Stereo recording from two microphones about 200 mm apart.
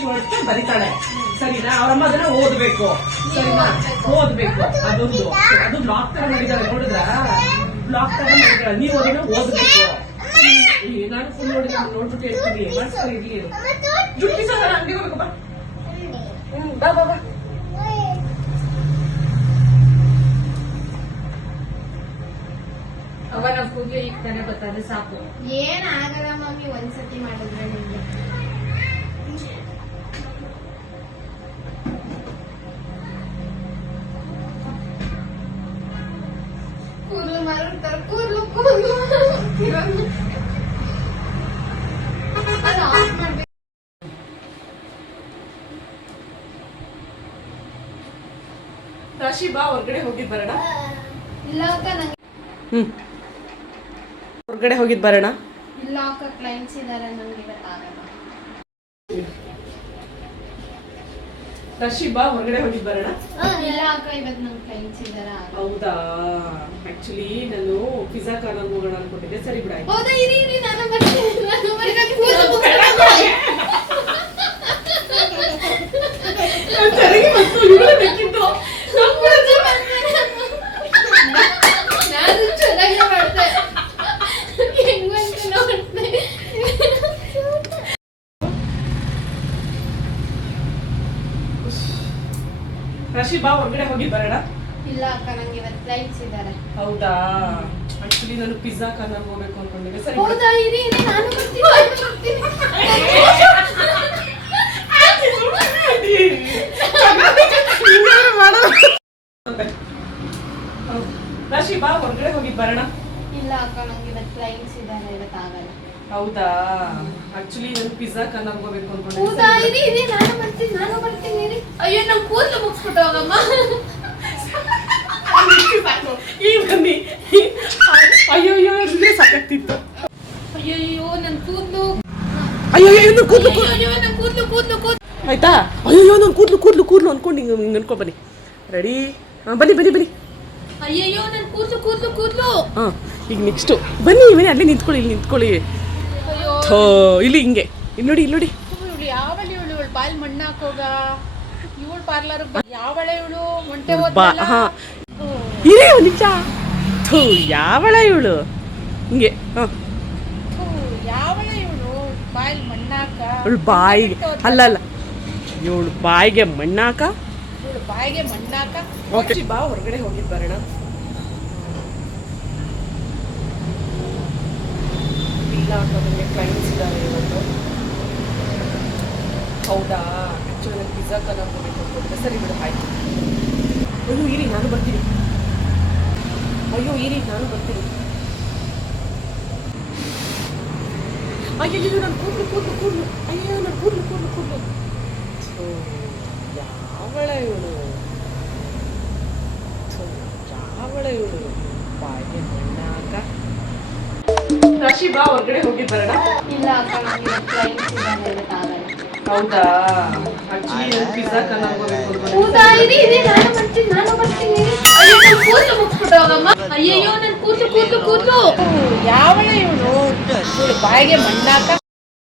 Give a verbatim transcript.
ಬರೀತಾಳೆ ಸರಿನಾ. ಅವ್ರಮ್ಮ ಅದನ್ನ ಓದ್ಬೇಕು ಸರಿನಾ, ಓದ್ಬೇಕು. ಅದೊಂದು ಅದು ಬ್ಲಾಕ್ ತರ ಮಾಡಿದಾಳೆ ನೋಡಿದ್ರ, ಬ್ಲಾಕ್ ತರ ಮಾಡಿದಾಳೆ. ನೀವು ಅದನ್ನ ಓದ್ಬೇಕು. ನಾನು ಫುಲ್ ನೋಡಿ ನೋಡ್ಬಿಟ್ಟು ಹೇಳ್ತೀನಿ ಮಾಡ್ಸ್ತಾರೆ. ಇಲ್ಲಿ ಜುಟ್ಟಿ ಸಹ ಅಂಗಡಿ ಹೋಗ್ಬೇಕಪ್ಪ. ಹ್ಮ್ ಬಾ ಬಾ ಬಾ. ಅವ ನಾವು ಕೂದಲು ಈಗ ತಾನೇ ಬರ್ತದೆ ಸಾಕು. ಏನ್ ಆಗಲ್ಲ ಮಮ್ಮಿ, ಒಂದ್ಸತಿ ಮಾಡಿದ್ರೆ ನಿಮ್ಗೆ. ಕೂದಲು ಮಾರುತ್ತಾರೆ, ಕೂದಲು ಕೂದಲು ರಾಶಿ ಬಾ ಹೊರಗಡೆ ಹೋಗಿದ್ ಬರೋಣ. ಇಲ್ಲ ಅಕ್ಕ ನಂಗೆ ಹ್ಮ್ ಹೊರಗಡೆ ಹೋಗಿದ್ ಬರೋಣ. ಇಲ್ಲ ಅಕ್ಕ ಕ್ಲೈಂಟ್ಸ್ ಇದಾರೆ, ನಂಗೆ ಗೊತ್ತಾಗಲ್ಲ. ರಾಶಿ ಬಾ ಹೊರಗಡೆ ಹೋಗಿದ್ ಬರೋಣ. ಇಲ್ಲ ಅಕ್ಕ ಇವತ್ತು ನಂಗೆ ಕ್ಲೈಂಟ್ಸ್ ಇದಾರೆ. ಹೌದಾ, ಆಕ್ಚುಲಿ ನಾನು ಪಿಜ್ಜಾ ಕಾರ್ನರ್ ಹೋಗೋಣ ಅನ್ಕೊಂಡಿದ್ದೆ. ಸರಿ ಬಿಡ. ಹೌದಾ, ಇರಿ ಇರಿ ನಾನು ಬರ್ತೀನಿ. ನಾನು ಬರ್ತೀನಿ. ಸರಿ ಮತ್ತು ಇವಳು ಬೇಕಿತ್ತು. ನಾನು ಚೆನ್ನಾಗಿ ಮಾಡ್ತೆ. ಹೆಂಗಂತ ನೋಡ್ತೆ. ರಾಶಿ ಬಾ ಹೊರಗಡೆ ಹೋಗಿ ಬರೋಣ. ಇಲ್ಲ ಅಕ್ಕ ನಂಗೆ ಇವತ್ತು ಕ್ಲೈಂಟ್ಸ್ ಇದ್ದಾರೆ. ಹೌದಾ, ಆಕ್ಚುಲಿ ನಾನು ಪಿಜ್ಜಾ ಕಾರ್ನರ್ ಹೋಗ್ಬೇಕು ಅನ್ಕೊಂಡಿದ್ದೆ. ಸರಿ ಹೌದಾ, ಇರಿ ಇರಿ ನಾನು ಬರ್ತೀನಿ. ರಾಶಿ ಬಾ ಹೊರಗಡೆ ಹೋಗಿ ಬರೋಣ. ಇಲ್ಲ ಅಕ್ಕ ನಂಗೆ ಇವತ್ತು ಕ್ಲೈಂಟ್ಸ್ ಇದ್ದಾರೆ, ಇವತ್ತು ಆಗಲ್ಲ. ಹೌದಾ, ಆಕ್ಚುಲಿ ನಾನು ಪಿಜ್ಜಾ ಕಾರ್ನರ್ ಹೋಗ್ಬೇಕು ಅನ್ಕೊಂಡಿದ್ದೆ. ಹೌದಾ, ಇರಿ ಇರಿ ನಾನು ಬರ್ತೀನಿ. ನಾನು ಬರ್ತೀನಿ ಇರಿ. ಅಯ್ಯೋ ನಾವು ಕೂದಲು ಮುಗಿಸ್ಬಿಟ್ಟು ಹೋಗಮ್ಮ. ಈಗ ಬನ್ನಿ. ಅಯ್ಯೋ ಅಯ್ಯೋ ಇಲ್ಲೇ ಸಾಕಾಗ್ತಿತ್ತು. ಅಯ್ಯೋ ಅಯ್ಯೋ ನನ್ನ ಕೂದಲು. ಅಯ್ಯೋ ಅಯ್ಯೋ ನನ್ನ ಕೂದಲು ನನ್ನ ಕೂದಲು ಕೂದಲು ಕೂದಲು ಆಯ್ತಾ. ಅಯ್ಯೋ ನನ್ನ ಕೂದಲು ಕೂದಲು ಕೂದಲು ಅನ್ಕೊಂಡು ಹಿಂಗೆ ಹಿಂಗೆ ಅನ್ಕೊ ಬನ್ನಿ. ರೆಡಿ? ಹಾಂ ಬನ್ನಿ ಬನ್ನಿ ಬನ್ನಿ. ಅಯ್ಯಯ್ಯೋ ನನ್ನ ಕೂದಲು ಕೂದಲು ಕೂದಲು. ಹಾಂ ಈಗ ನೆಕ್ಸ್ಟು ಬನ್ನಿ ಬನ್ನಿ, ಅಲ್ಲೇ ನಿಂತ್ಕೊಳ್ಳಿ. ಇಲ್ಲಿ ನಿಂತ್ಕೊಳ್ಳಿ. ಥೋ ಇಲ್ಲಿ ಹಿಂಗೆ ಇಲ್ಲಿ ನೋಡಿ, ಇಲ್ಲಿ ನೋಡಿ. ಇವಳು ಯಾವಳೆ ಇವಳು? ಇವಳು ಬಾಯಲ್ಲಿ ಮಣ್ಣು ಹಾಕೋಗ. ಇವಳು ಪಾರ್ಲರ್ ಯಾವಳೆ ಇವಳು? ಒಂಟೆ ಬಾ. ಹಾಂ ಇರೇ ಒಂದು ನಿಮಿಷ. ಥೋ ಯಾವಳ ಇವಳು? ಹಿಂಗೆ. ಹಾಂ ಯಾವಳೆ ಇವಳು? ಬಾಯಲ್ಲಿ ಮಣ್ಣು ಹಾಕ. ಇವಳು ಬಾಯಿಗೆ ಅಲ್ಲ ಅಲ್ಲ ಇವಳು ಬಾಯಿಗೆ ಮಣ್ಣು ಹಾಕ. ಇವಳು ಬಾಯಿಗೆ ಮಣ್ಣು ಹಾಕ. ಓಕೆ ಬಾ ಹೊರಗಡೆ ಹೋಗಿದ್ ಬರೋಣ. ಇಲ್ಲ ನನಗೆ ಕ್ಲೈಂಟ್ಸ್ ಇದ್ದಾರೆ ಇವತ್ತು. ಹೌದಾ, ಆ್ಯಕ್ಚುಲಿ ನನಗೆ ಪಿಜ್ಜಾ ಕಾರ್ನರ್ ಹೋಗ್ಬೇಕು ಅನ್ಕೊಂಡಿದ್ದೆ. ಸರಿ ಬಿಡು ಆಯ್ತು. ಅಯ್ಯೋ ಇರಿ ನಾನು ಬರ್ತೀನಿ. ಅಯ್ಯೋ ಇರಿ ನಾನು ಬರ್ತೀನಿ. ಅಯ್ಯೋ ನಾನು ಕೂದಲು ಕೂದಲು ಕೂದಲು. ಅಯ್ಯೋ ನಾನು ಕೂದಲು ಕೂದಲು ಕೂದಲು. ಯಾವಳ ಇವಳು? ಯಾವಳ ಇವಳು? ಬಾಯಿಗೆ ಮಣ್ಣಾಕ. ರಾಶಿ ಬಾ ಹೊರಗಡೆ ಹೋಗಿ ಬರೋಣ. ಇಲ್ಲ ಅಕ್ಕ ನನಗೆ ಕ್ಲೈಂಟ್ಸ್ ಇದ್ದಾರೆ, ಇವತ್ತು ಆಗಲ್ಲ. ಹೌದಾ, ಆಕ್ಚುಲಿ ನಾನು ಪಿಜ್ಜಾ ಕಾರ್ನರ್ ಹೋಗ್ಬೇಕು ಅನ್ಕೊಂಡಿದ್ದೆ. ಹೌದಾ, ಇರಿ ಇರಿ ನಾನು ಬರ್ತೀನಿ. ನಾನು ಬರ್ತೀನಿ. ಅಯ್ಯೋ ನನ್ನ ಕೂದಲು ಮುಗಿಸ್ಬಿಟ್ಟು ಹೋಗಮ್ಮ. ಅಯ್ಯಯ್ಯೋ ನನ್ನ ಕೂದಲು ಕೂದಲು ಕೂದಲು. ಯಾವಳ ಇವಳು? ಇವಳು ಬಾಯಿಗೆ ಮಣ್ಣಾಕ.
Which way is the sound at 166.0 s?
5° left (ahead or behind).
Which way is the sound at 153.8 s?
20° left (ahead or behind).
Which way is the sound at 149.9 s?
15° left (ahead or behind).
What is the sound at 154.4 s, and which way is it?
A man's voice, centre (ahead or behind).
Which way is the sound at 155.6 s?
10° left (ahead or behind).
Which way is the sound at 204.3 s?
Centre (ahead or behind).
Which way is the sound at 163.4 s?
15° left (ahead or behind).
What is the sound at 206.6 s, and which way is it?
Speech, centre (ahead or behind).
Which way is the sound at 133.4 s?
25° left (ahead or behind).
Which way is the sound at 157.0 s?
5° left (ahead or behind).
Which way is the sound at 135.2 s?
15° left (ahead or behind).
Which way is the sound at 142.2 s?
25° left (ahead or behind).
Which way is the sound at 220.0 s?
Centre (ahead or behind).